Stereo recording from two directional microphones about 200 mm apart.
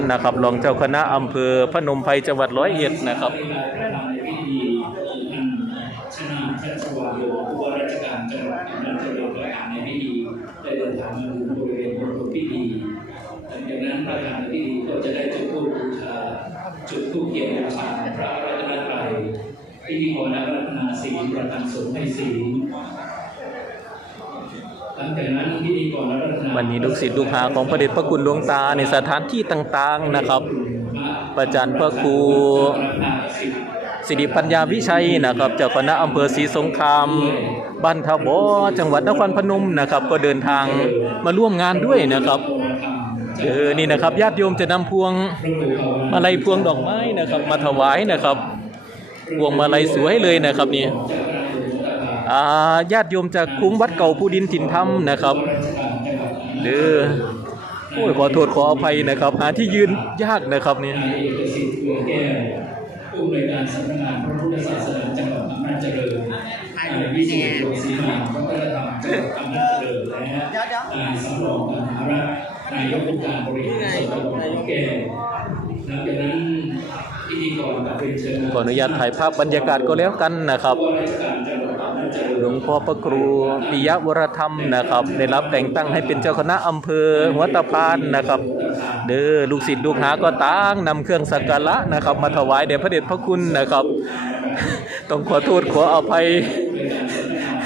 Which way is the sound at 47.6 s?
Centre (ahead or behind).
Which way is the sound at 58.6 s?
15° right (ahead or behind).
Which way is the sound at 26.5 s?
10° right (ahead or behind).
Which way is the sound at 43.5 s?
Centre (ahead or behind).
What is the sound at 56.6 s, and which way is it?
A man's voice, 10° right (ahead or behind).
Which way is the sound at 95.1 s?
10° right (ahead or behind).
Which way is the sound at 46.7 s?
30° left (ahead or behind).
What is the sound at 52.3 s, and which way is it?
A man's voice, 5° right (ahead or behind).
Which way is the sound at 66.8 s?
50° left (ahead or behind).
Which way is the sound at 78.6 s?
15° right (ahead or behind).